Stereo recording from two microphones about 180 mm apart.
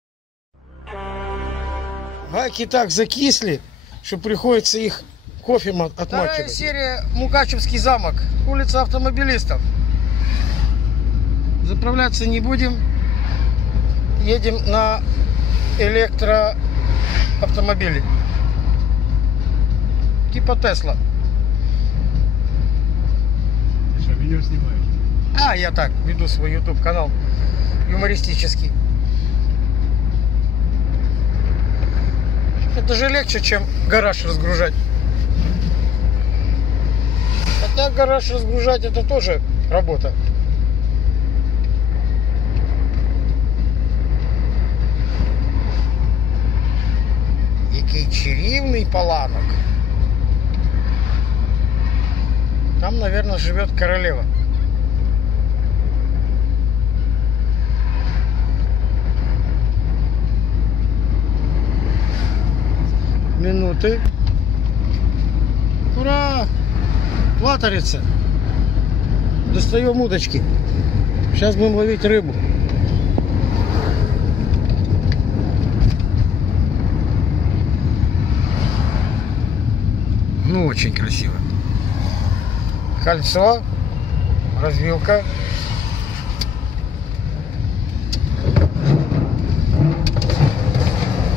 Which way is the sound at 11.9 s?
40° left (ahead or behind).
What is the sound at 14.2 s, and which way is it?
Speech, 35° left (ahead or behind).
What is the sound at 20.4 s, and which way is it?
Speech, 40° left (ahead or behind).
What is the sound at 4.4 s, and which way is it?
Speech, 45° left (ahead or behind).